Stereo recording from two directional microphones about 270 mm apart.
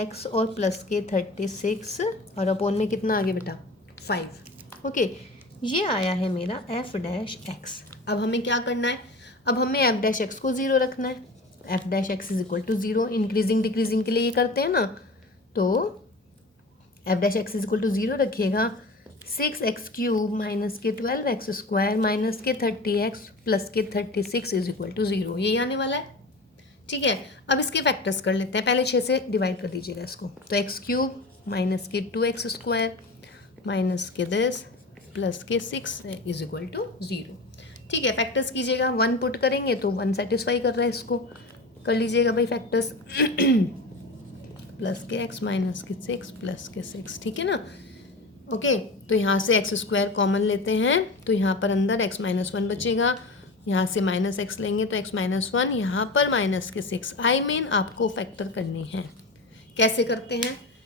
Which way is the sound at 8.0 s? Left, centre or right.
Left.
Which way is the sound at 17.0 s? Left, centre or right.
Left.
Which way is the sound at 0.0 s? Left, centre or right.
Left.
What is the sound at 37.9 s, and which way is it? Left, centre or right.
Speech, left.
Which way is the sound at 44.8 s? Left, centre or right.
Left.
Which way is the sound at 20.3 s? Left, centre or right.
Left.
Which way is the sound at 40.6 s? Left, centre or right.
Left.